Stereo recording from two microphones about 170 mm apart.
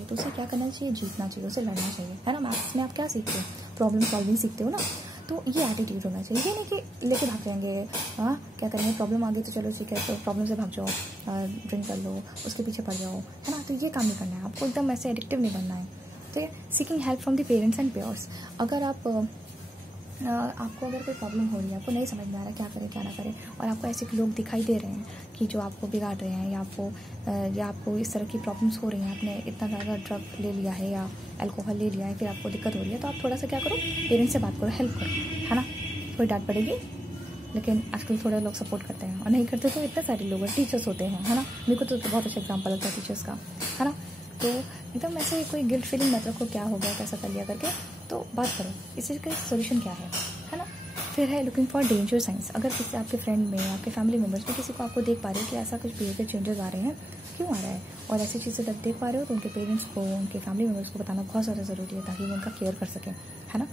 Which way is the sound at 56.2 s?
15° right (ahead or behind).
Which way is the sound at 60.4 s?
10° right (ahead or behind).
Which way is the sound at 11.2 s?
20° right (ahead or behind).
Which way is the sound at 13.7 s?
20° right (ahead or behind).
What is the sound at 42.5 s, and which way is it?
Speech, 5° right (ahead or behind).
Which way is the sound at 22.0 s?
20° right (ahead or behind).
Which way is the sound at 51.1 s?
Centre (ahead or behind).